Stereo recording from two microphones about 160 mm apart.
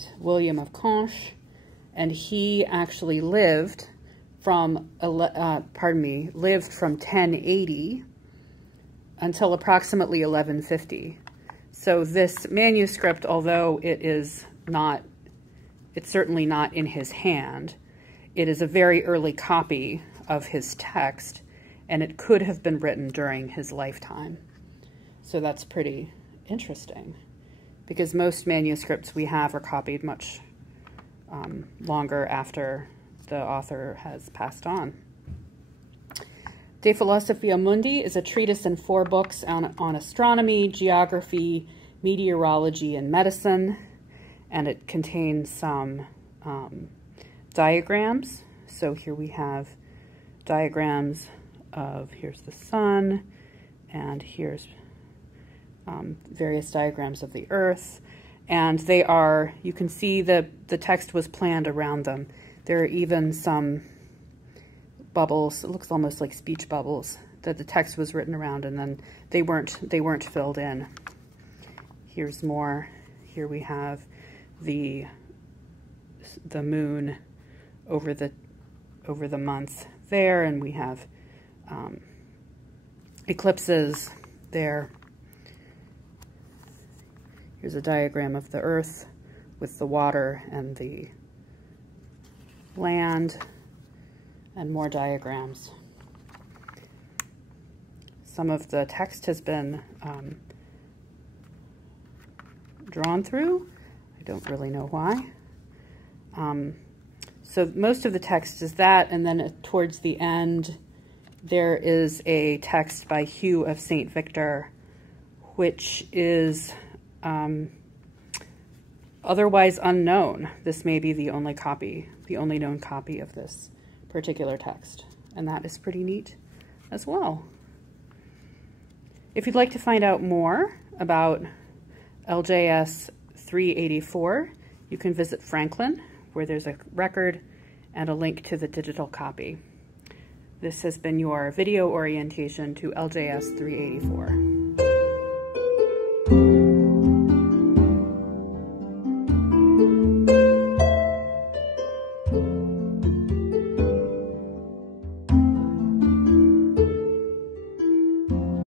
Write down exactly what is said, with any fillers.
William of Conches, and he actually lived from, uh, pardon me, lived from ten eighty until approximately eleven fifty. So this manuscript, although it is not, it's certainly not in his hand, it is a very early copy of his text, and it could have been written during his lifetime. So that's pretty interesting, because most manuscripts we have are copied much um, longer after the author has passed on. De Philosophia Mundi is a treatise in four books on, on astronomy, geography, meteorology, and medicine, and it contains some um, diagrams. So here we have diagrams of, here's the sun, and here's um, various diagrams of the earth, and they are, you can see the, the text was planned around them. There are even some bubbles, it looks almost like speech bubbles, that the text was written around, and then they weren't, they weren't filled in. Here's more. Here we have the, the moon over the, over the month there, and we have um, eclipses there. Here's a diagram of the earth with the water and the land, and more diagrams. Some of the text has been um, drawn through. I don't really know why. Um, so most of the text is that, and then towards the end there is a text by Hugh of Saint Victor, which is um, otherwise unknown. This may be the only copy, the only known copy of this particular text, and that is pretty neat as well. If you'd like to find out more about L J S three eighty-four, you can visit Franklin, where there's a record and a link to the digital copy. This has been your video orientation to L J S three eighty-four.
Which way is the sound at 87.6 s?
20° right (ahead or behind).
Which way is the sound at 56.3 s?
25° right (ahead or behind).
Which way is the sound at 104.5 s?
20° right (ahead or behind).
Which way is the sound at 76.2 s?
10° right (ahead or behind).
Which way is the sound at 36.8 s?
20° right (ahead or behind).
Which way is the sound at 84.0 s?
15° right (ahead or behind).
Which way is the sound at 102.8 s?
15° right (ahead or behind).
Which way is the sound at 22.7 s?
15° right (ahead or behind).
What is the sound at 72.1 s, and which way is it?
Speech, 15° right (ahead or behind).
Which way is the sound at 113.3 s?
15° right (ahead or behind).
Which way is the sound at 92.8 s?
20° right (ahead or behind).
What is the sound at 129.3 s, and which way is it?
A woman's voice, 15° right (ahead or behind).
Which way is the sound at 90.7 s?
20° right (ahead or behind).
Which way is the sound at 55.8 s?
15° right (ahead or behind).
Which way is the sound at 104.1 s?
20° right (ahead or behind).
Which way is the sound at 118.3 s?
15° right (ahead or behind).